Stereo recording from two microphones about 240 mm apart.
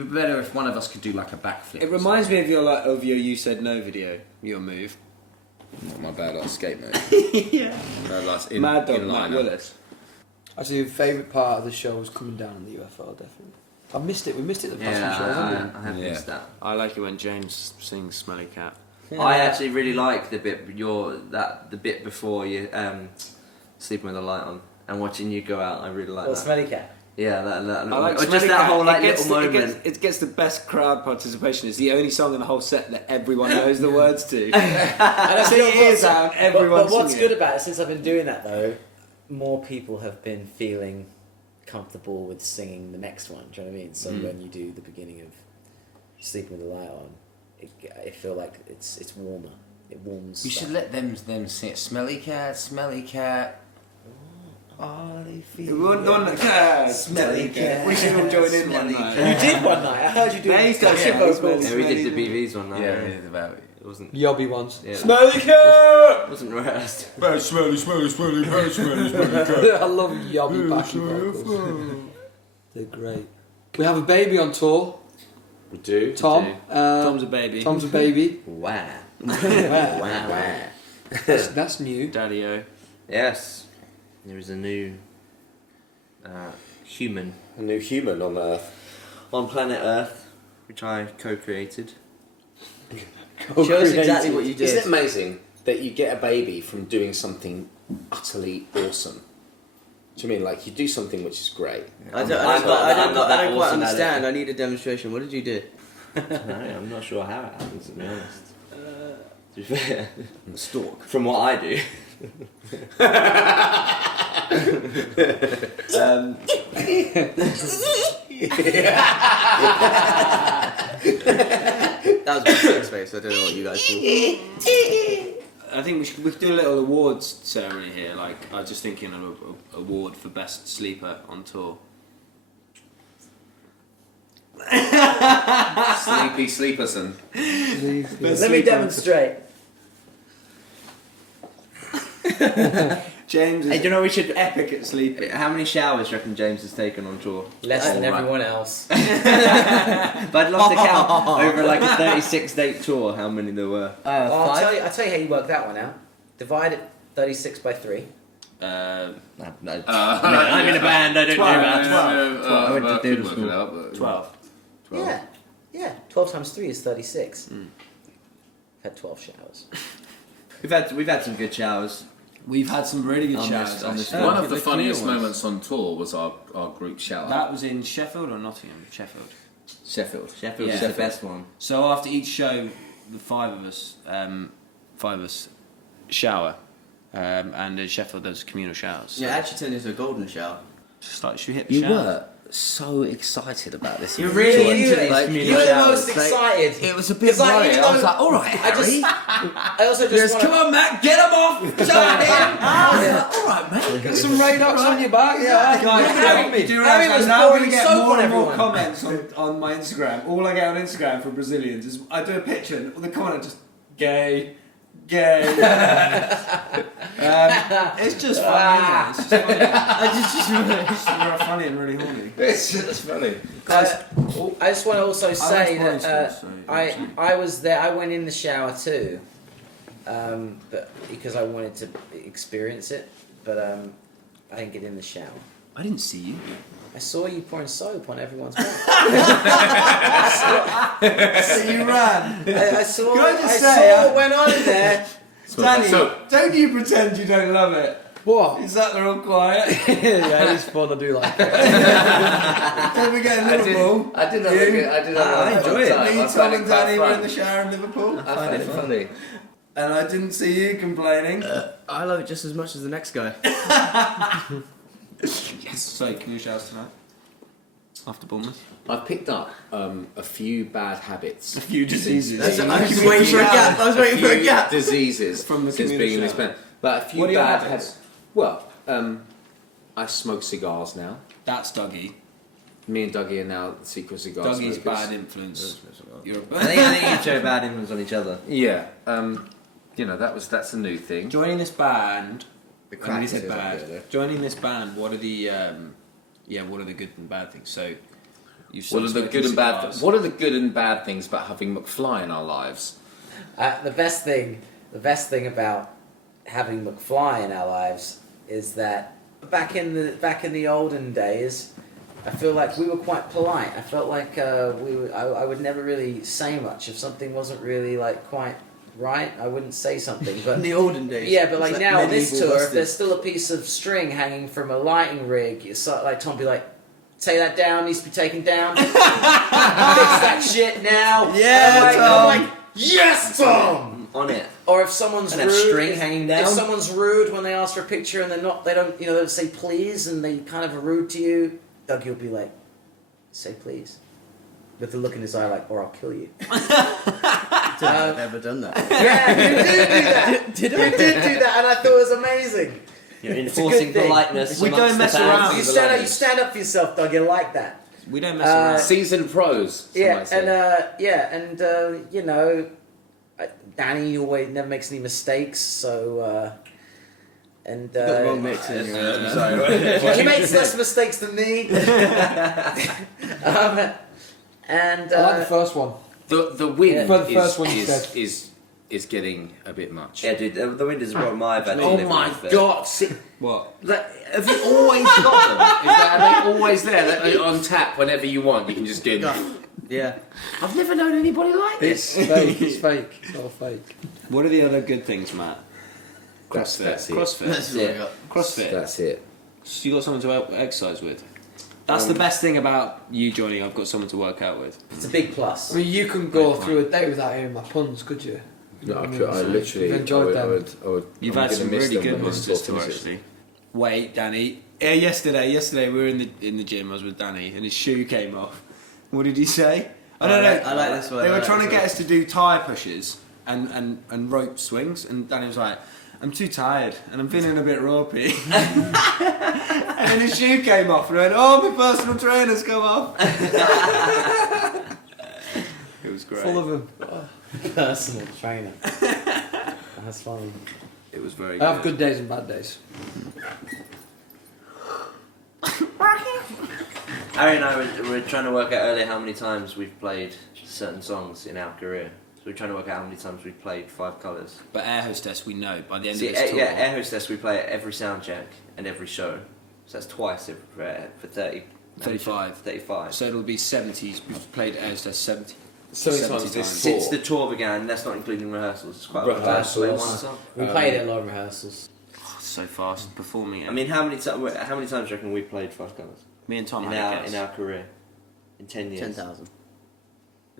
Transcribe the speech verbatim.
It'd be better if one of us could do like a backflip. It reminds me of your like of your You Said No video, your move. Not my bad ass skate move. Yeah. Bad ass in, Mad Dog Matt Willis. Actually, the favourite part of the show was coming down on the U F L, definitely. I missed it, we missed it the past yeah, show, haven't we? I have yeah. missed that. I like it when James sings Smelly Cat. Yeah. I actually really like the bit your that the bit before you um, sleeping with the light on and watching you go out. I really like well, that. Smelly Cat. Yeah, that, that little, I like or just that whole like little the, moment. It gets, it gets the best crowd participation. It's the only song in the whole set that everyone knows the words to. And I see it is down. Everyone's But, but what's good it. about it, since I've been doing that though, more people have been feeling comfortable with singing the next one. Do you know what I mean? So mm. when you do the beginning of Sleeping with the Light On, it, I feel like it's it's warmer. It warms. You stuff. should let them them sing it. Smelly cat, smelly cat. Oh, they feel one on the cat, smelly cat. We should all join in one night. You did one night. I heard you do. Yeah, vocals. Yeah, we did the B Vs one night. Yeah, we did about it. It wasn't Yobby ones. Yeah. Smelly cat. It wasn't rehearsed. Very smelly, smelly, smelly, very smelly, smelly cat. I love Yobby backing vocals. They're great. We have a baby on tour. We do. Tom. We do. Uh, Tom's a baby. Tom's a baby. Wow. Wow. Wow. Wow. That's, that's new. Daddy-o. Yes. There is a new uh, human. A new human on Earth. On planet Earth, which I co-created. co-created. Show us exactly what you did. Isn't it amazing that you get a baby from doing something utterly awesome? Do you mean like you do something which is great? I don't, I don't, I don't, I don't quite understand. I need a demonstration. What did you do? No, I'm not sure how it happens, to be honest. Uh, to be fair, stalk. From what I do. um, that was my sex face. I don't know what you guys do. I think we should we could do a little awards ceremony here. Like I was just thinking of an award for best sleeper on tour. Sleepy Sleeperson. Let me demonstrate. James is hey, do you know we should epic at sleeping. How many showers do you reckon James has taken on tour? Less than right. everyone else. But I'd love to count over like a thirty-six date tour how many there were. Uh, well, I'll tell you I'll tell you how you work that one out. Divide it thirty-six by three. Uh, no, no. Uh, I mean, I'm in a band, I don't twelve, do that. twelve. twelve. I went to do school. twelve. twelve. Yeah. Yeah. twelve times three is thirty-six. Mm. I've had twelve showers. We've had we've had some good showers. We've had some really good on showers. This, on this One of the, the funniest moments on tour was our, our group shower. That was in Sheffield or Nottingham? Sheffield. Sheffield. Sheffield yeah. was the best one. So after each show, the five of us, um, five of us, shower, um, and in Sheffield there's communal showers. So. Yeah, actually turned into a golden shower. Just like, should we hit the you shower? You were so excited about this. You're really into these like, communal showers. You were the most excited. Like, it was a bit worrying. Like, I was like, all right, Harry. I, just, I also just yes, wanna... come on, Matt, get him off. Shut him. I was like, all right, mate. Get some radiox right. on your back. Yeah, guys, Harry, do you Harry was now going to get more and more comments on, on my Instagram. All I get on Instagram from Brazilians is I do a picture and the comment is just gay. Gay. um, it's just funny, isn't it? It's just funny. It's just, just really funny and really horny. It's just funny. Guys, uh, I just want to also say that uh, school, I I was there. I went in the shower too, um, but because I wanted to experience it, but um, I didn't get in the shower. I didn't see you. I saw you pouring soap on everyone's back. So you ran. I, I saw. Can I just I say, saw what went on in there. Danny, don't you pretend you don't love it. What? Is that they're all quiet? Yeah, it's fun. I do like it. Don't we get in Liverpool? I did. I did have a good. I did have ah, a I enjoy it. Me, Tom, and Danny were in the shower in Liverpool. I, I find it funny. funny. And I didn't see you complaining. Uh, I love it just as much as the next guy. Yes. So, can you shout us tonight? After Bournemouth? I've picked up um, a few bad habits. A few diseases. That's, I was waiting for a gap. I was waiting for a gap. Diseases from the since being in this band. But a few what bad habits. Well, um, I smoke cigars now. That's Dougie. Me and Dougie are now secret cigar Dougie's smokers. Bad influence. You're a bad I think I think each have bad influence on each other. Yeah. Um, you know, that was that's a new thing. Joining this band. The I mean, said bad. There, Joining this band. What are the um, yeah? What are the good and bad things? So, you what are the good and bad? Th- what are the good and bad things about having McFly in our lives? Uh, the best thing, the best thing about having McFly in our lives is that back in the back in the olden days, I feel like we were quite polite. I felt like uh, we were, I, I would never really say much if something wasn't really like quite right. I wouldn't say something. But in the olden days, yeah. But like, like now on this tour, busted. If there's still a piece of string hanging from a lighting rig, it's like Tom be like, "Take that down. Needs to be taken down. Fix that shit now." Yeah, like, Tom. I'm like, yes, Tom. On it. Or if someone's and rude, string if, hanging down. If someone's rude when they ask for a picture and they're not, they don't, you know, they don't say please and they kind of are rude to you, Dougie will be like, "Say please," with the look in his eye like, "Or I'll kill you." I've never done that. Yeah, you did do that. Did, did I? You did do that, and I thought it was amazing. You're enforcing politeness. We don't mess around. You stand up. You stand up for yourself, Dougie. I like that. We don't mess uh, around. Seasoned pros. Yeah, and uh, yeah, and uh, you know. Danny always never makes any mistakes, so uh, and uh, the wrong mix in your uh, sorry. He makes less mistakes than me. um, and uh, I like the first one. The the wind yeah. the first is, one is, is is getting a bit much. Yeah, dude, the, the wind is what my bad. Oh my god! See, what? That, have you always got them? Is that, are they always there? They're on tap whenever you want. You can just get. Yeah, I've never known anybody like this. It's fake. It's fake. It's not fake. What are the other good things, Matt? CrossFit. That's it. CrossFit. That's it. CrossFit. That's it. So you got someone to exercise with. That's um, the best thing about you joining. I've got someone to work out with. It's a big plus. I mean, you couldn't go big through point. a day without hearing my puns, could you? No, I, could, I literally. You've enjoyed them. I would, I would, You've I'm had some really good ones this tour, actually. Wait, Danny. Yeah, yesterday. Yesterday we were in the in the gym. I was with Danny, and his shoe came off. What did he say? I don't know. I like this one. They were trying to get us to do tyre pushes and, and, and rope swings, and Danny was like, "I'm too tired and I'm feeling a bit ropey." And then his shoe came off, and I went, "Oh, my personal trainer's come off." It was great. Full of them. Oh, personal trainer. That's funny. It was very. I good. have good days and bad days. Harry and I were, were trying to work out earlier how many times we've played certain songs in our career. So we're trying to work out how many times we've played Five Colours. But Air Hostess, we know by the end See, of this air, tour. Yeah, Air Hostess, we play at every sound check and every show. So that's twice for, uh, for thirty. thirty-five. thirty-five. So it'll be seventy. We've played Air Hostess seventy. seventy, seventy times this tour. Since the tour began, that's not including rehearsals. It's quite rehearsals. A lot of rehearsals. We um, played it a lot of rehearsals. Oh, so fast performing it. I mean, how many, t- how many times do you reckon we played Five Colours? Me and Tom in our, in our career. In ten years. ten thousand.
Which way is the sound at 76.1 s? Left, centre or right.
Left.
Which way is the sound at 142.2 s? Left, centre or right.
Centre.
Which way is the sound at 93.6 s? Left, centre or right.
Centre.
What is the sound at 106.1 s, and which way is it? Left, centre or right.
Speech, right.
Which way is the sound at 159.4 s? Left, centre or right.
Centre.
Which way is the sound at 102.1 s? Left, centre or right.
Centre.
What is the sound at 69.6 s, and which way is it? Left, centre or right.
Speech, left.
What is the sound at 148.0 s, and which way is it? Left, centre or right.
Speech, right.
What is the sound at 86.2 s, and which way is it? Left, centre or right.
Speech, centre.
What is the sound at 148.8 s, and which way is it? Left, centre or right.
Speech, centre.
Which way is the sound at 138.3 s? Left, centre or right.
Right.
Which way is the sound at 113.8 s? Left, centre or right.
Left.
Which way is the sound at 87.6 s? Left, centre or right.
Left.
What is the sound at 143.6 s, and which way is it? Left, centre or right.
Speech, centre.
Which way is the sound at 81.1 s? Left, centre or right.
Left.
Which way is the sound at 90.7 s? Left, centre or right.
Centre.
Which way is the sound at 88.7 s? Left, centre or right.
Centre.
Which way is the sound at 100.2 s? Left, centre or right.
Left.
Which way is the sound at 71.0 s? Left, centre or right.
Left.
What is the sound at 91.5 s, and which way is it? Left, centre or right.
A man's voice, centre.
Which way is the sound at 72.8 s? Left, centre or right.
Left.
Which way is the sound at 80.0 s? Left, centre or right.
Centre.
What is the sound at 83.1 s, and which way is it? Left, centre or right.
Speech, centre.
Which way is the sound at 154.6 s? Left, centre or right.
Right.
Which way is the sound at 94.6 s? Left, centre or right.
Left.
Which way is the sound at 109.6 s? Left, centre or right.
Centre.